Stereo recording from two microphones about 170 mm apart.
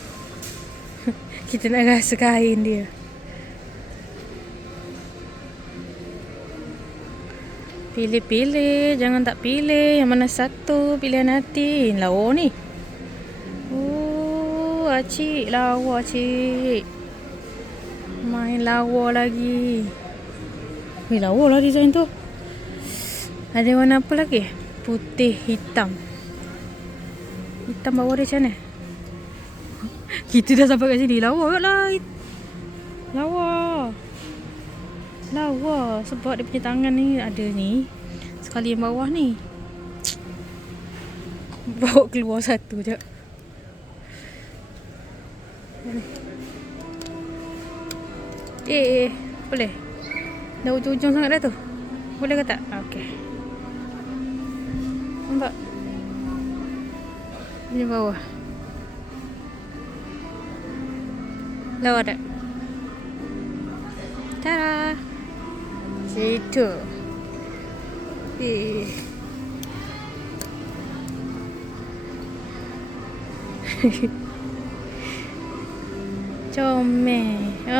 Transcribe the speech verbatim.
कितना घास खा है India. Pilih-pilih, jangan tak pilih yang mana satu pilihan hati. Lawa ni. Oh, acik lawa acik. Main lawa lagi. Weh, lawa lah design tu. Ada warna apa lagi? Putih, hitam. Hitam bawah dia macam mana? Kita dah sampai kat sini. Lawa kot lah. Lawa. Lawa. Sebab dia punya tangan ni ada ni. Sekali yang bawah ni. Bawa keluar satu je. Eh, eh, boleh? Dah ujung-ujung sangat dah tu. Boleh ke tak? Okey. Nampak? Ini bawah. Lawa tak? Tada! Situ. Eh. Comel.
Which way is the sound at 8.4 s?
Centre (ahead or behind).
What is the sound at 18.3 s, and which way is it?
Speech, 10° left (ahead or behind).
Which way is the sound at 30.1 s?
5° left (ahead or behind).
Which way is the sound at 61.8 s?
5° left (ahead or behind).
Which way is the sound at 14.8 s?
5° left (ahead or behind).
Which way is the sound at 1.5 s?
10° left (ahead or behind).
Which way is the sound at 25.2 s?
10° left (ahead or behind).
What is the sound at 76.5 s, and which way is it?
A woman's voice, 5° left (ahead or behind).